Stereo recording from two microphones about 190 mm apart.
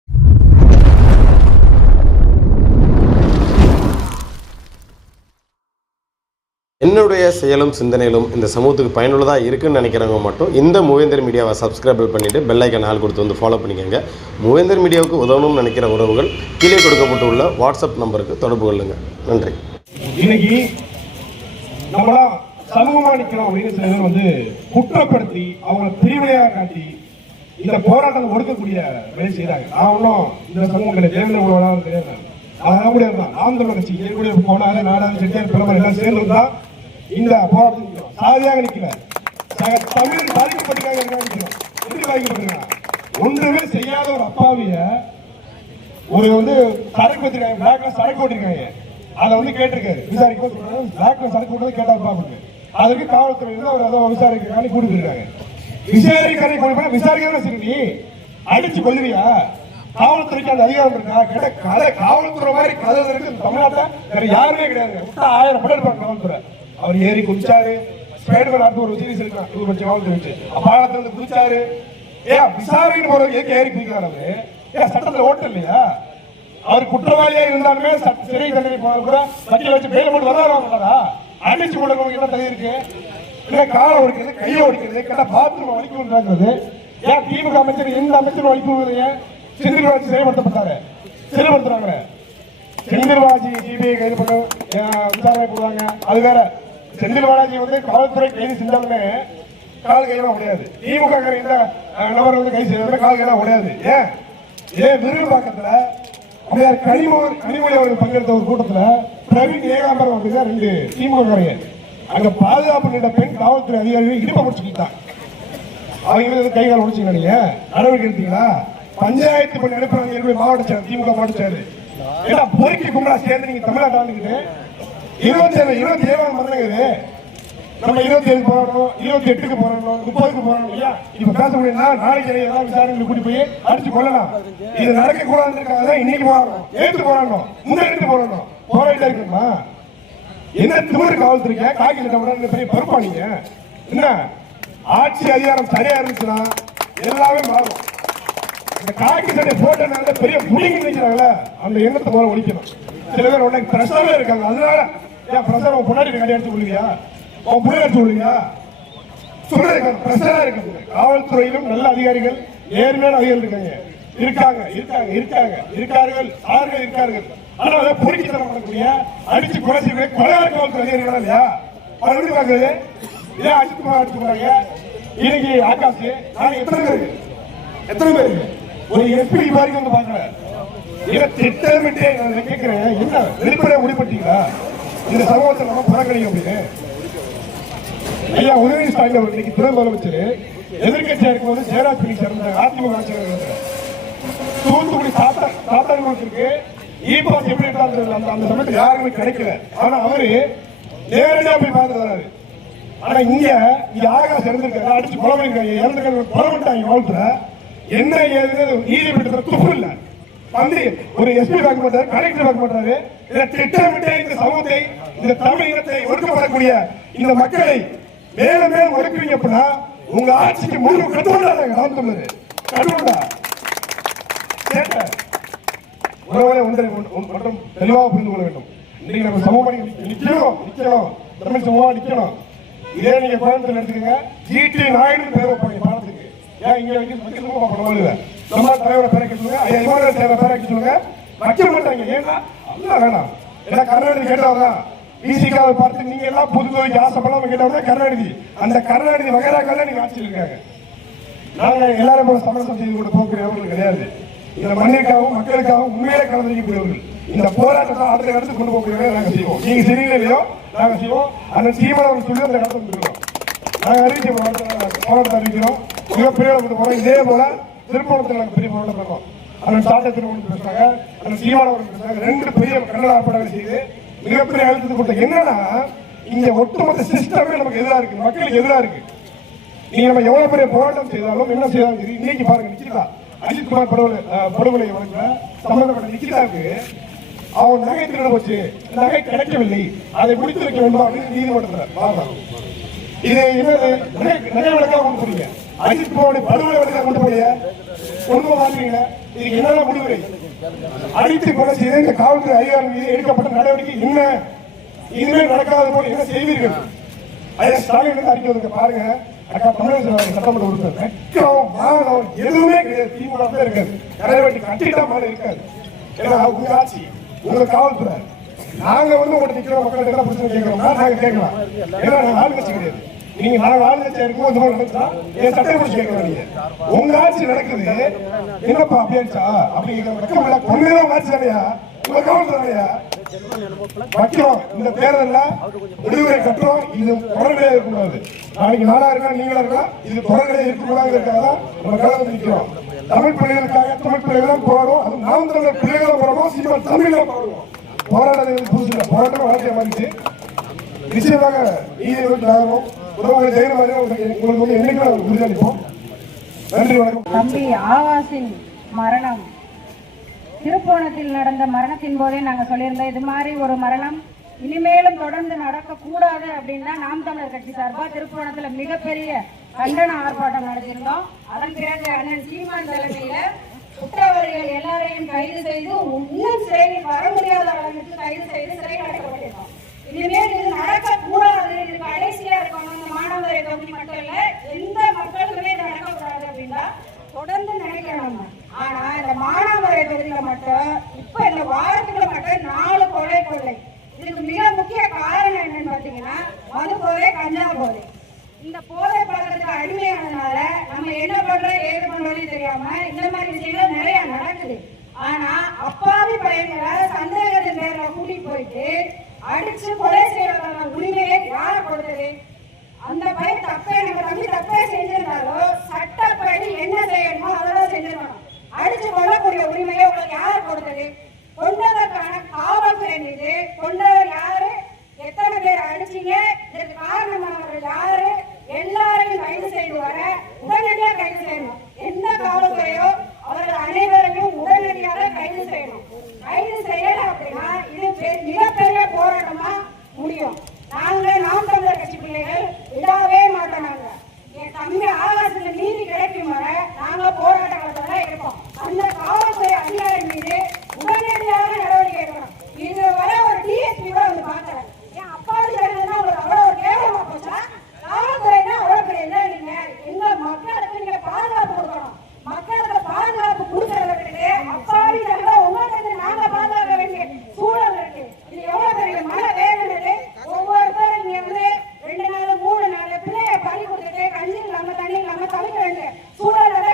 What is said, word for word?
என்னுடைய செயலும் சிந்தனையிலும் இந்த சமூகத்துக்கு பயனுள்ளதாக இருக்குன்னு நினைக்கிறவங்க மட்டும் இந்த மூவேந்தர் மீடியாவை சப்ஸ்கிரைப் பண்ணிவிட்டு பெல் ஐக்கான் ஆல் கொடுத்து வந்து ஃபாலோ பண்ணிக்கோங்க. மூவேந்தர் மீடியாவுக்கு உதவணும்னு நினைக்கிற உறவுகள் கீழே கொடுக்கப்பட்டுள்ள வாட்ஸ்அப் நம்பருக்கு தொடர்பு கொள்ளுங்க. நன்றி. இன்னைக்கு நம்மளாம் சமூகமாக நிற்கிறோம் அப்படின்னு சில பேர் வந்து குற்றப்படுத்தி அவங்களை பிரிவினையாக காட்டி இந்த போராட்டத்தை ஒடுக்கக்கூடிய வேலை செய்கிறாங்க. நான் ஒன்றும் இந்த சமூகம் கிடையாது, தேர்தல் உணவாக கிடையாது. அதெல்லாம் கூட இருந்தால் நாம் தமிழர் கட்சி ஏற்கனவே போனாங்க, நாடாளு செட்டியார் பிரதமர் எல்லாம் சேர்ந்து தான் இந்த போராட்டம் சாதியாக நிற்கிறார். தமிழ் பாதிக்கப்பட்டிருக்காங்க, எப்படி பாதிக்கப்பட்டிருக்காங்க? ஒன்றுமே செய்யாத ஒரு அப்பாவிய ஒரு வந்து சரக்கு வச்சிருக்காங்க, பிளாக்ல சரக்கு ஓட்டிருக்காங்க. அதை வந்து கேட்டிருக்காரு, விசாரிக்க சொல்றாங்க, பிளாக்ல சரக்கு ஓட்டுறது கேட்டா பாப்பீங்க. அதுக்கு காவல்துறை வந்து அவர் அதை விசாரிக்கிறாங்க, கூட்டிருக்காங்க. விசாரிக்க விசாரிக்க அடிச்சு கொள்ளுவியா? காவல்துறைக்கு அந்த அதிகாரம் இருக்கா? கேட்ட காவல்துறை மாதிரி கதை இருக்கு தமிழ்நாட்டை வேற யாருமே கிடையாது. ஆயிரம் படம் இருப்பாங்க காவல்துறை. அவர் ஏறி குடிச்சாரு, ஸ்பைடர் அடுத்து ஒரு சீரிஸ் இருக்கான், ஒரு லட்சம் காவல்துறை வச்சு அப்பாலத்துல இருந்து குடிச்சாரு. ஏன் விசாரணை போறது ஏன் ஏறி குடிக்கிறாரு? அவரு ஏன் சட்டத்துல ஓட்டு இல்லையா? அவர் குற்றவாளியா இருந்தாலுமே சிறை தண்டனை கூட வக்கீல வச்சு பேர் போட்டு வராதா? அடிச்சு கொண்டவங்களுக்கு என்ன தகுதி இருக்கு? இல்ல காலை ஒடிக்கிறது, கையை ஒடிக்கிறது, கேட்டா பாத்ரூம் வலிக்குன்றது. ஏன் திமுக அமைச்சர் எந்த அமைச்சரும் வலிக்குவது? செந்தில்பாஜி செயல்படுத்தப்பட்டாரு, செயல்படுத்துறாங்க. செந்தில்பாஜி சிபிஐ கைது பண்ண விசாரணை போடுவாங்க, அது வேற. செந்தில்பாஜி வந்து காவல்துறை கைது செஞ்சாலுமே கால் கையெல்லாம் முடியாது. திமுக இந்த நபர் வந்து கைது செய்தாலுமே கால் கையெல்லாம் முடியாது. ஏன் ஏன் விருதுபாக்கத்துல அப்படியார் கனிமொழி கனிமொழி அவர்கள் பங்கெடுத்த ஒரு கூட்டத்துல பிரவீன் ஏகாம்பரம் அப்படிதான் ரெண்டு திமுக அங்க பாதுகாப்பு நின்ற பெண் காவல்துறை அதிகாரிகள் இடுப்பை முடிச்சுக்கிட்டாங்க. அவங்க கைகால் முடிச்சுங்க, நீங்க நடவடிக்கை எடுத்தீங்களா? பஞ்சாயத்து பண்ணி அனுப்புறாங்க மாவட்ட செயலர், திமுக மாவட்ட செயலர். ஏன்னா பொறுக்கி கும்பலா சேர்ந்து நீங்க தமிழ்நாட்டை ஆண்டுக்கிட்டு இருபத்தி ஏழு இருபத்தி ஏழாம் மரணங்குது. நம்ம இருபத்தி ஏழு போராடணும், இருபத்தி எட்டுக்கு போராடணும், முப்பதுக்கு போராடணும் இல்லையா? இப்ப பேச முடியும்னா நாளைக்கு எல்லாம் விசாரணைகளை கூட்டி போய் அடிச்சு கொள்ளலாம். இது நடக்க கூடாதுக்காக இன்னைக்கு போராடணும், ஏற்று போராடணும், முன்னெடுத்து போராடணும். போராடிட்டா இருக்குமா? என்ன திமுக காவல்துறைக்க காக்கி பெரிய பருப்பானீங்க. என்ன ஆட்சி அதிகாரம் சரியா இருந்துச்சுன்னா எல்லாமே மாறும். இந்த காக்கி சட்டை போட்டனால பெரிய புள்ளிங்க நினைக்கிறாங்கல்ல, அந்த எண்ணத்தை போல ஒழிக்கணும். சில பேர் உடனே பிரசவம் இருக்காங்க, அதனால ஏன் பிரசவம் பொன்னாடி கட்டி அடிச்சு விடுவியா? உன் புள்ளி அடிச்சு விடுவியா? சொல்ல பிரசவா இருக்காங்க. காவல்துறையிலும் நல்ல அதிகாரிகள், நேர்மையான அதிகாரிகள் இருக்காங்க, இருக்காங்க இருக்காங்க இருக்காங்க இருக்கார்கள் ஆறுகள் இருக்கார்கள். ஆனா அதை பொறுக்கித்தனம் பண்ணக்கூடிய அடிச்சு குறைச்சி கொலையாள காவல்துறை அதிகாரிகள் இல்லையா? மறுபடியும் பாக்குறது ஏன் அடிச்சு அடிச்சு போறாங்க? இன்னைக்கு ஆகாஷ் நாளைக்கு எத்தனை பேரு எத்தனை பேரு ஒரு எஸ்பி மாதிரி வந்து பாக்குற திட்டமிட்டே நான் கேட்கிறேன், என்ன வெளிப்படையா முடிப்பட்டீங்களா இந்த சமூகத்தை நம்ம புறக்கணிக்க அப்படின்னு? ஐயா உதயநிதி ஸ்டாலின் இன்னைக்கு துணை முதலமைச்சர் எதிர்கட்சியா இருக்கும்போது ஜெயராஜ் பிள்ளை சேர்ந்த அதிமுக ஆட்சியர் தூத்துக்குடி சாத்தா சாத்தானுக்கு ஈபாஸ் எப்படி அந்த அந்த சமயத்தில் யாருமே கிடைக்கல. ஆனா அவரு நேரடியா போய் பார்த்து வராரு. ஆனா இங்க இங்க ஆகாஷ் இறந்திருக்காரு, அடிச்சு கொலை பண்ணிருக்காங்க, இறந்துருக்காங்க, கொலை பண்ணிட்டாங்க. காவல்துறை என்ன ஏது நீதிமன்றத்தில் துப்பு இல்ல. வந்து ஒரு எஸ்பி பார்க்க மாட்டாரு, கலெக்டர் பார்க்க மாட்டாரு. திட்டமிட்டே இந்த சமூகத்தை, இந்த தமிழ் இனத்தை ஒடுக்கப்படக்கூடிய இந்த மக்களை மேலும் மேலும் ஒடுக்குவீங்க அப்படின்னா உங்க ஆட்சிக்கு முழு கட்டுப்பாடு நாம் சொல்லுது. கட்டுப்பாடா உறவுகளை ஒன்றை மற்றும் தெளிவாக புரிந்து கொள்ள வேண்டும். இன்னைக்கு நம்ம சமூகம் நிக்கணும் நிக்கணும் தமிழ் சமூகம் நிக்கணும். இதே நீங்க கோயம்புத்தூர் எடுத்துக்கங்க, ஜிடி நாயுடு பேர் வைப்பாங்க பாடத்துக்கு. ஏன் இங்க வைக்க சொல்லுங்க, நம்ம தலைவரை பேரைக்க சொல்லுங்க, ஐயா இவரோட தேவை பேரைக்க சொல்லுங்க, வைக்க மாட்டாங்க. ஏன்னா அதெல்லாம் வேணாம். ஏன்னா கருணாநிதி கேட்டவர்தான் பிசிகாவை பார்த்து நீங்க எல்லாம் புதுக்கோவைக்கு ஆசைப்படாம கேட்டவர்தான் கருணாநிதி. அந்த கருணாநிதி வகைராக்கெல்லாம் நீங்க ஆட்சியில் இருக்காங்க. நாங்க எல்லாரும் போல சமரசம் செய்து கொண்டு போகக்கூடியவர்கள் கிடையாது. இந்த மண்ணிற்காகவும் மக்களுக்காகவும் உண்மையிலே கலந்துக்கக்கூடியவர்கள். இந்த போராட்டத்தை அடுத்த இடத்துக்கு கொண்டு போகக்கூடியவர்கள் நாங்கள் செய்வோம். நீங்க செய்வீங்க இல்லையோ நாங்கள் செய்வோம். அந்த சீமானவர்கள் சொல்லி அந்த இடத்துல கொடுக்கிறோம். நாங்கள் அறிவிச்ச போராட்டத்தை அறிவிக்கிறோம். மிகப்பெரிய போறோம். இதே போல திருப்பணத்தில் நாங்கள் பெரிய போராட்டம் பண்ணுறோம். அந்த சாட்டை திருமணம் பேசுறாங்க, அந்த சீமானவர்கள் பேசுறாங்க. ரெண்டு பெரிய கன்னட ஆர்ப்பாட்டங்களை செய்து மிகப்பெரிய அழுத்தத்தை கொடுத்த. என்னன்னா இங்க ஒட்டுமொத்த சிஸ்டமே நமக்கு எதிராக இருக்கு, மக்களுக்கு எதிராக இருக்கு. நீங்க நம்ம எவ்வளவு பெரிய போராட்டம் செய்தாலும் என்ன செய்தாலும் சரி, இன்னைக்கு பாருங்க நிக்கிதா அஜித்குமார் படுகொலை படுகொலை வழக்குல சம்பந்தப்பட்ட நிக்கிதாவுக்கு அவன் நகை திருட போச்சு, நகை கிடைக்கவில்லை, அதை முடித்து வைக்க வேண்டும் அப்படின்னு நீதிமன்றத்தில் வாதாடும். இது என்னது நகை வழக்காக கொண்டு போறீங்க, அஜித்குமாருடைய படுகொலை வழக்காக கொண்டு போறீங்க, கொண்டு போறீங்க. இதுக்கு என்னென்ன முடிவுரை? அடித்து கொலை செய்த இந்த காவல்துறை அதிகாரி மீது எடுக்கப்பட்ட நடவடிக்கை என்ன? இனிமேல் நடக்காத போல என்ன செய்வீர்கள்? ஐயா ஸ்டாலின் அறிக்கை பாருங்க. அக்கா தமிழக சட்டமன்ற உறுப்பினர் வெக்கம் மானம் எதுவுமே கிடையாது. திமுக இருக்காது, கடை கட்டிட்டா மாதிரி இருக்காது. ஏன்னா உங்க ஆட்சி, உங்க காவல்துறை. நாங்க வந்து உங்கள்கிட்ட நிக்கிறோம், மக்கள் என்ன பிரச்சனை கேட்கிறோம்னா நாங்க கேட்கலாம். ஏன்னா நாங்க ஆளுங்கட்சி கிடையாது. நீங்க நாங்க ஆளுங்கட்சியா இருக்கும் இந்த மாதிரி நடந்தா என் சட்டை பிடிச்சி கேட்கலாம். நீங்க உங்க ஆட்சி நடக்குது என்னப்பா அப்படியாச்சா அப்படிங்கிற வெக்கம் இல்ல. கொள்ளையில ஆட்சி தானையா, உங்க காவல்துறையா வைக்கிறோம். இந்த தேர்தல்ல முடிவுரை கட்டுறோம். இது தொடர்நிலையா இருக்கக்கூடாது. நாளைக்கு நாளா இருக்கா நீங்களா இருக்கா, இது தொடர்நிலையா இருக்கக்கூடாதுக்காக நம்ம கலந்து நிற்கிறோம். தமிழ் பிள்ளைகளுக்காக தமிழ் பிள்ளைகள் போராடும். அது நாம் தமிழர் பிள்ளைகளை போராடும். சீமா தமிழ்ல போராடுவோம். போராட்டம் புதுசு போராட்டம் வாழ்க்கைய மாறிச்சு. நிச்சயமாக நீதிபதி ஆகணும். உங்களுக்கு தைரியம் உங்களுக்கு வந்து என்னைக்கு உறுதியளிப்போம். நன்றி, வணக்கம். தம்பி ஆவாஸின் மரணம் திருப்போணத்தில் நடந்த மரணத்தின் போதே நாங்கள் சொல்லியிருந்தோம், இது மாதிரி ஒரு மரணம் இனிமேலும் தொடர்ந்து நடக்கக்கூடாது அப்படின்னு தான் நாம் தமிழர் கட்சி சார்பாக திருப்போணத்தில் மிகப்பெரிய கண்டன ஆர்ப்பாட்டம் நடத்தியிருந்தோம். அதன் பிறகு அண்ணன் சீமான் தலைமையில குற்றவாளிகள் எல்லாரையும் கைது செய்து இன்னும் சிறையில் வர முடியாத அளவுக்கு கைது செய்து சிறையில் அடைக்கப்பட்டிருக்கோம். இனிமேல் இது நடக்கக்கூடாது, இது கடைசியா இருக்கணும். இந்த மாணவரை தொகுதி மட்டும் இல்ல, எந்த மக்களுக்குமே இது நடக்கக்கூடாது அப்படின்னா தொடர்ந்து நினைக்கணும். ஆனா இந்த மானாமரை தொகுதியில மட்டும் இப்ப இந்த வாரத்துக்குள்ள மட்டும் நாலு கொலை கொள்ளை. இதுக்கு மிக முக்கிய காரணம் என்னன்னு பாத்தீங்கன்னா மது போதை, கஞ்சா போதை. இந்த போதை பழக்கத்துக்கு அடிமையானதுனால நம்ம என்ன பண்றோம் ஏது பண்றோம்னு தெரியாம இந்த மாதிரி விஷயங்கள் நிறைய நடக்குது. ஆனா அப்பாவி பையன்களை சந்தேகத்தின் பேர்ல கூட்டிட்டு போயிட்டு அடிச்சு கொலை செய்யறதான உரிமையை யார கொடுத்தது? அந்த பையன் தப்பே நம்ம தம்பி தப்பே செஞ்சிருந்தாலும் சட்டப்படி என்ன செய்யணுமோ அதெல்லாம் செஞ்சிருக்கணும். அடிச்சு கொள்ளக்கூடிய உரிமையை உங்களுக்கு யார் கொடுத்தது? கொண்டதற்கான காவல்துறை மீது கொண்டவர் யாரு, எத்தனை பேர் அடிச்சீங்க, இதற்கு காரணமானவர்கள் யாரு, எல்லாரையும் கைது செய்து வர உடனடியாக கைது செய்யணும். எந்த காவல்துறையோ அவர்கள் அனைவரையும் உடனடியாக கைது செய்யணும். கைது செய்யல அப்படின்னா இது மிகப்பெரிய போராட்டமா முடியும். நாங்க நாம் தமிழர் கட்சி பிள்ளைகள் விடவே மாட்டோம். நாங்க என் தம்பி ஆகாசத்துல நீதி கிடைக்கும் வர நாங்க போராட்ட காலத்துல இருப்போம். அந்த காவல்துறை அதிகாரி மீது உடனடியாக நடவடிக்கை எடுக்கணும். இது வர ஒரு டிஎஸ்பி கூட வந்து பாக்குறேன். என் அப்பாவி சேர்ந்ததுன்னா உங்களுக்கு அவ்வளவு ஒரு கேவலமா போச்சா? காவல்துறைனா அவ்வளவு பெரிய இல்லை. நீங்க எங்க மக்களுக்கு நீங்க பாதுகாப்பு கொடுக்கணும். மக்களுக்கு பாதுகாப்பு கொடுக்கறத விட்டு அப்பாவி சேர்ந்தா உங்களுக்கு நாங்க பாதுகாக்க வேண்டிய சூழல் இருக்கு. இது எவ்வளவு பெரிய மன வேதனை. ஒவ்வொருத்தரும் இங்க வந்து ரெண்டு நாள் மூணு நாள் பிள்ளைய பறி கொடுத்துட்டு கஞ்சி இல்லாம தண்ணி இல்லாம தவிக்க வேண்டிய சூழல்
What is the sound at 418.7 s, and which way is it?
A woman's voice, 30° left (ahead or behind).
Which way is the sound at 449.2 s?
30° left (ahead or behind).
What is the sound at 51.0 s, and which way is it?
A man's voice, 40° left (ahead or behind).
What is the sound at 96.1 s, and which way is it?
A man's voice, 35° left (ahead or behind).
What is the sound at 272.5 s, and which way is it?
A man's voice, 40° left (ahead or behind).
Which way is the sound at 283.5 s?
40° left (ahead or behind).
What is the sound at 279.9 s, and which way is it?
A man's voice, 40° left (ahead or behind).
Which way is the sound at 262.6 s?
50° left (ahead or behind).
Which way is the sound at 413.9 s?
40° left (ahead or behind).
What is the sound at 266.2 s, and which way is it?
A man's voice, 40° left (ahead or behind).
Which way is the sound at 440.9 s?
35° left (ahead or behind).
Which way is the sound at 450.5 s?
30° left (ahead or behind).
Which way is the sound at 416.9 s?
35° left (ahead or behind).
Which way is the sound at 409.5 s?
35° left (ahead or behind).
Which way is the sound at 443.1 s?
35° left (ahead or behind).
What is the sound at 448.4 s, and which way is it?
Clip-clop, 35° left (ahead or behind).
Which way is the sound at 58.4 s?
40° left (ahead or behind).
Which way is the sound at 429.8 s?
35° left (ahead or behind).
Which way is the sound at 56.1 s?
40° left (ahead or behind).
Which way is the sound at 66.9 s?
35° left (ahead or behind).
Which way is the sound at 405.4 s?
35° left (ahead or behind).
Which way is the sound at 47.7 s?
40° left (ahead or behind).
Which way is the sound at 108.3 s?
35° left (ahead or behind).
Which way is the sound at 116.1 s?
35° left (ahead or behind).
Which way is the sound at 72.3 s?
35° left (ahead or behind).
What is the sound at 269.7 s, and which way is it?
A man's voice, 40° left (ahead or behind).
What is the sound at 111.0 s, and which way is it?
A man's voice, 35° left (ahead or behind).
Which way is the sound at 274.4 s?
40° left (ahead or behind).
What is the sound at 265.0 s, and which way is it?
Speech, 30° right (ahead or behind).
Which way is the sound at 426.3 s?
35° left (ahead or behind).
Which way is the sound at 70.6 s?
35° left (ahead or behind).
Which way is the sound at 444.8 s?
35° left (ahead or behind).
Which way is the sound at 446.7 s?
35° left (ahead or behind).